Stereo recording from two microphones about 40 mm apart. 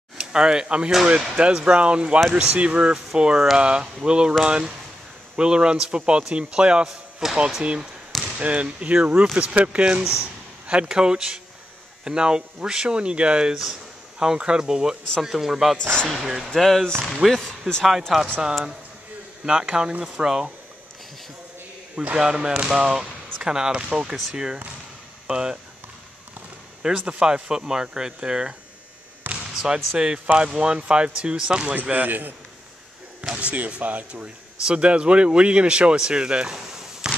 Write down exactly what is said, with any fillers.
All right, I'm here with Des Brown, wide receiver for uh, Willow Run, Willow Run's football team, playoff football team. And here Rufus Pipkins, head coach. And now we're showing you guys how incredible what something we're about to see here. Des with his high tops on, not counting the fro. We've got him at about, it's kind of out of focus here, but there's the five foot mark right there. So I'd say five one, five two, something like that. Yeah, I'm seeing five three. So Des, what are, what are you going to show us here today?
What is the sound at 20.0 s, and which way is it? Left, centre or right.
Speech, centre.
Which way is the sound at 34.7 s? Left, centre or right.
Right.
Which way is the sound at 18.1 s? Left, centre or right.
Centre.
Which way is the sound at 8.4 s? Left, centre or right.
Right.